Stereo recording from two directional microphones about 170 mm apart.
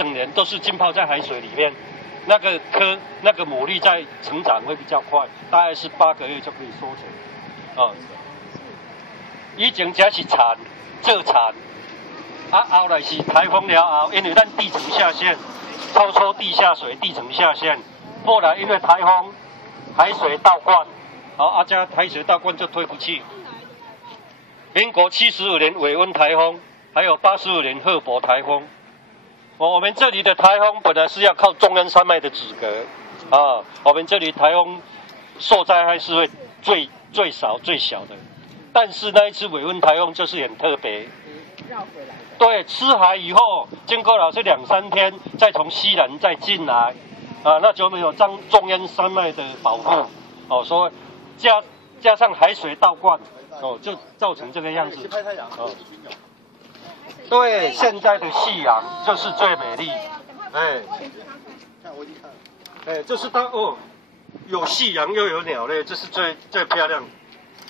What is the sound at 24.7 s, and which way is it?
Speech, 45° right (ahead or behind).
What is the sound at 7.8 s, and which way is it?
Speech, 40° right (ahead or behind).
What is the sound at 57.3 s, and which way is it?
Speech, 45° right (ahead or behind).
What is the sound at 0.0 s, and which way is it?
A man's voice, 45° right (ahead or behind).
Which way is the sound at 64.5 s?
Centre (ahead or behind).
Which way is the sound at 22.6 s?
45° right (ahead or behind).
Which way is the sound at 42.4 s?
40° right (ahead or behind).